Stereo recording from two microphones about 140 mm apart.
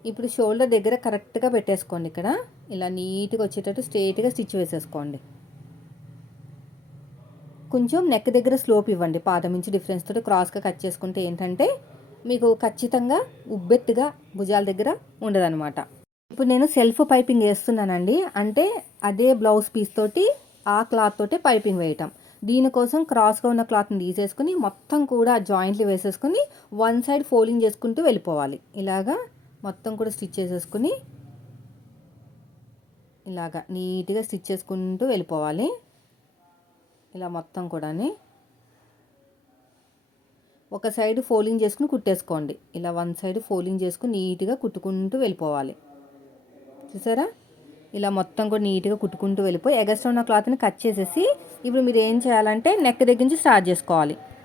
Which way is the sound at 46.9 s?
30° left (ahead or behind).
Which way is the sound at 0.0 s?
25° left (ahead or behind).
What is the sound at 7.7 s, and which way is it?
A woman's voice, 25° left (ahead or behind).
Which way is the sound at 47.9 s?
15° left (ahead or behind).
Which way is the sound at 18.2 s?
25° left (ahead or behind).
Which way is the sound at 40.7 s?
25° left (ahead or behind).